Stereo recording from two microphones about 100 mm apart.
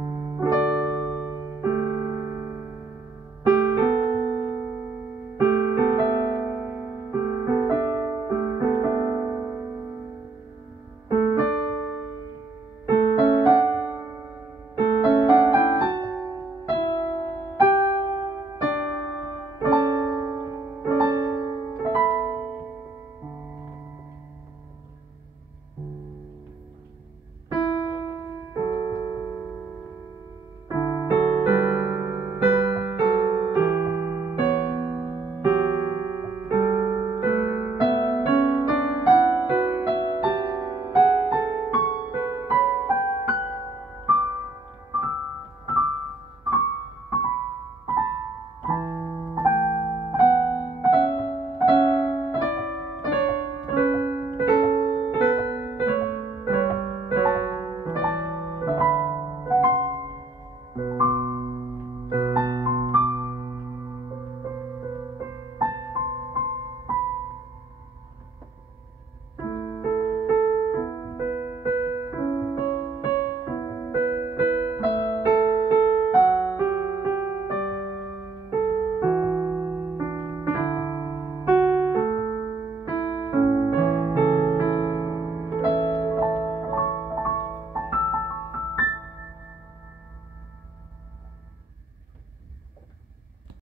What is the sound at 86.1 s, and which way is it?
Music, 30° right (ahead or behind).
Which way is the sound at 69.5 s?
50° left (ahead or behind).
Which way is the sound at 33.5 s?
20° right (ahead or behind).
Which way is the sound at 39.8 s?
35° right (ahead or behind).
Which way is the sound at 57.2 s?
25° right (ahead or behind).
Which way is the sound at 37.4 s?
15° right (ahead or behind).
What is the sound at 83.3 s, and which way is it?
Music, 20° right (ahead or behind).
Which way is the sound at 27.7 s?
45° left (ahead or behind).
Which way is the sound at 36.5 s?
30° right (ahead or behind).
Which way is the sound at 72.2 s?
40° left (ahead or behind).